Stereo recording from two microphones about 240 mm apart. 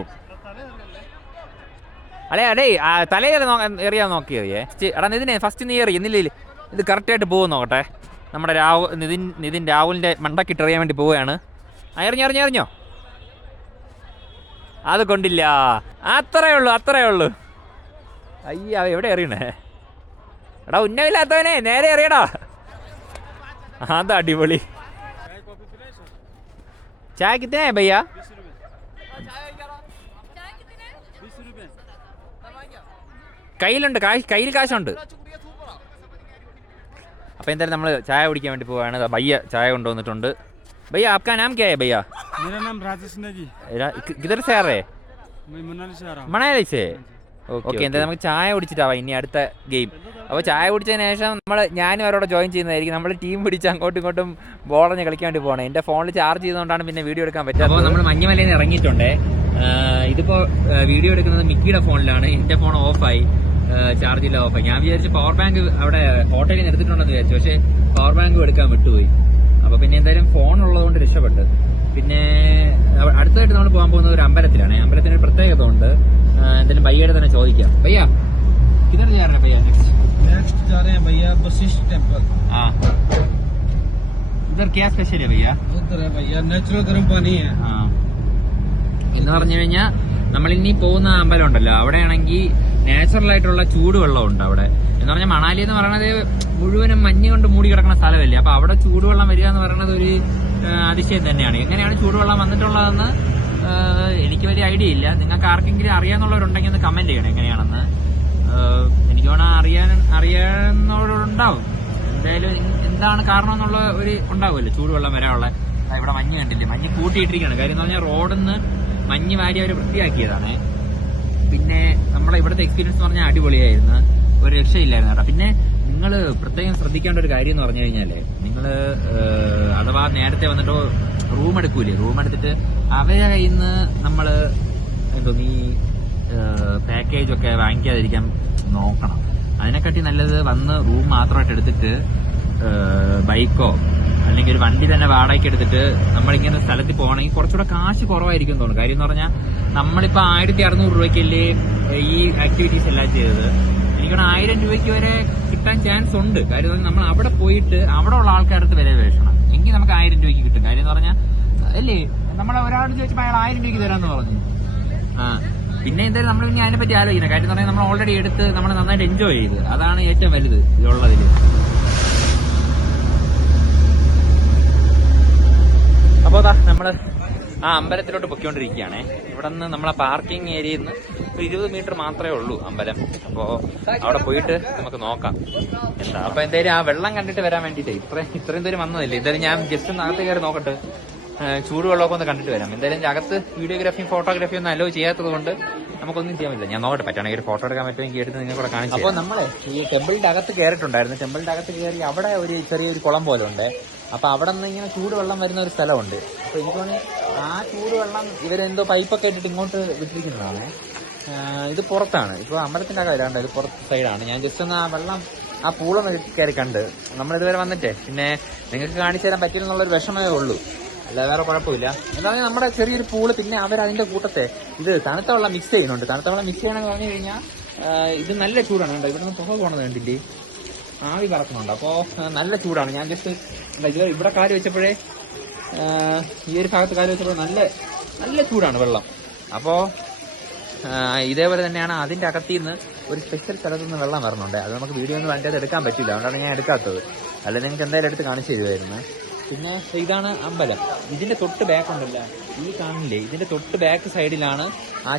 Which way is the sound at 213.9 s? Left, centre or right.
Right.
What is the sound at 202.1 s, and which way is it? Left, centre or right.
A man's voice, centre.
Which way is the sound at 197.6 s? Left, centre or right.
Centre.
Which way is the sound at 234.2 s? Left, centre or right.
Right.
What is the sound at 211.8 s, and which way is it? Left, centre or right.
A man's voice, centre.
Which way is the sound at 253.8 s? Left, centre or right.
Right.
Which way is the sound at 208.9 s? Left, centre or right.
Centre.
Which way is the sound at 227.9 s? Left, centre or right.
Right.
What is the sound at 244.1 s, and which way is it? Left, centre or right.
Speech, centre.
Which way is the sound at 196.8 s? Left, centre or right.
Centre.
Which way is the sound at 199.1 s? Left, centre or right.
Centre.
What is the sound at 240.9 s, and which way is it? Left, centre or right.
Speech, centre.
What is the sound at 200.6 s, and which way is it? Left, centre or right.
A man's voice, centre.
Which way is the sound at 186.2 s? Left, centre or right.
Centre.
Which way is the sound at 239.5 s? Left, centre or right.
Centre.